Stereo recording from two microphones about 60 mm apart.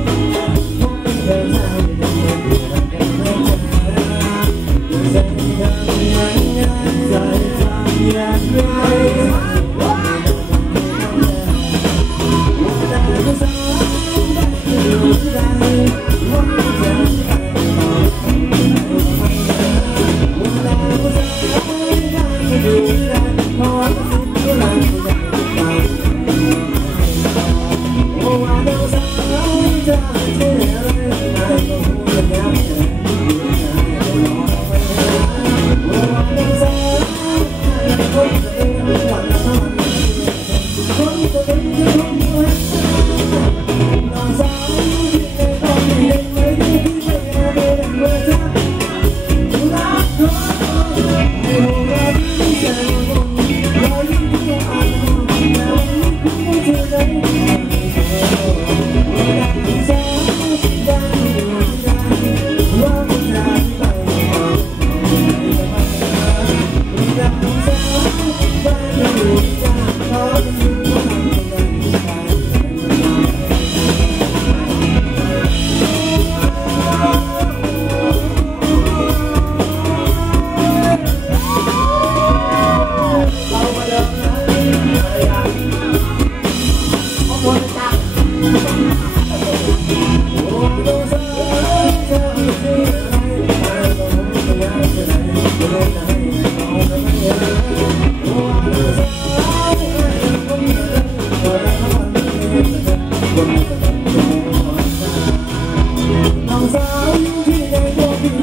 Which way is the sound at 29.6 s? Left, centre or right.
Centre.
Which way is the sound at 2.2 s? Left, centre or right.
Right.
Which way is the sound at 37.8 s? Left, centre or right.
Right.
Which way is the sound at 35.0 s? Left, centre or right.
Right.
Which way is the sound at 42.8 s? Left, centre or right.
Right.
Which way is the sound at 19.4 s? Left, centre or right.
Right.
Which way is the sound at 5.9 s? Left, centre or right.
Right.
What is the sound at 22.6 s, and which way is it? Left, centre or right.
Music, right.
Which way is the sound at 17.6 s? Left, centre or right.
Right.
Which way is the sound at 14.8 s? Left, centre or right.
Right.